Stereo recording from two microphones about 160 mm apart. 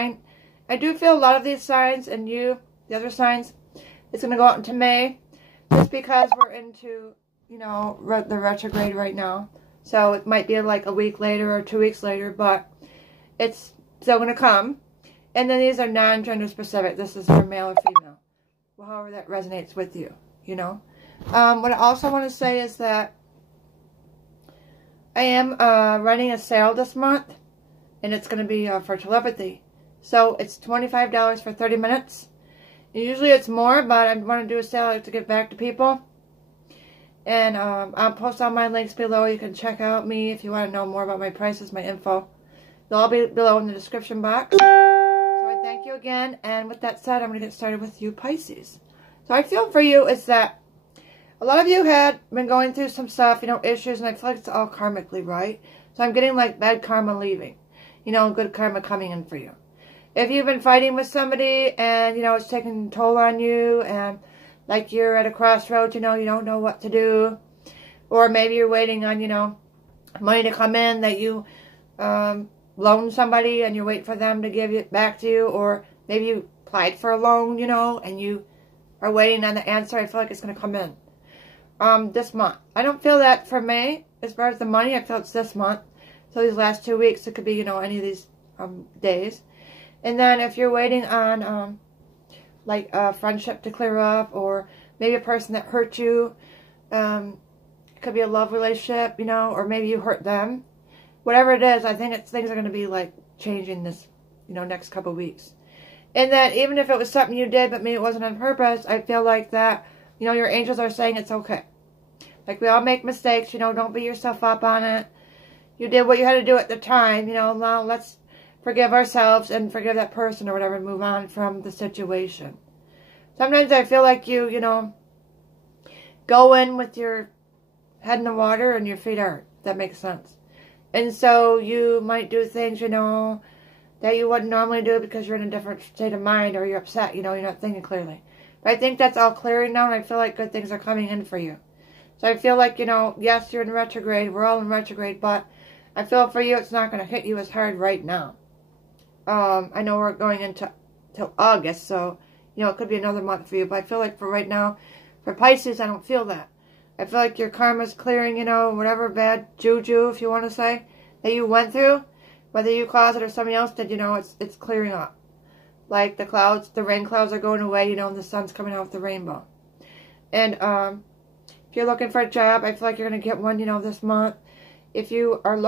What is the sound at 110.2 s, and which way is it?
Speech, 20° left (ahead or behind).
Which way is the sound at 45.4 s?
20° left (ahead or behind).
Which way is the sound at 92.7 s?
15° left (ahead or behind).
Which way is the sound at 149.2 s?
15° left (ahead or behind).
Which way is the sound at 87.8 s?
15° left (ahead or behind).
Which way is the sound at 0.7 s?
15° left (ahead or behind).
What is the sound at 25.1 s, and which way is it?
Speech, 15° left (ahead or behind).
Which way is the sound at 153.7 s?
20° left (ahead or behind).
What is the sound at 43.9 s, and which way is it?
Speech, 20° left (ahead or behind).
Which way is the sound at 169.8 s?
15° left (ahead or behind).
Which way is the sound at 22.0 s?
20° left (ahead or behind).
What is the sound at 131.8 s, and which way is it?
Speech, 20° left (ahead or behind).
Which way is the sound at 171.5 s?
15° left (ahead or behind).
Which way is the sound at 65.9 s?
20° left (ahead or behind).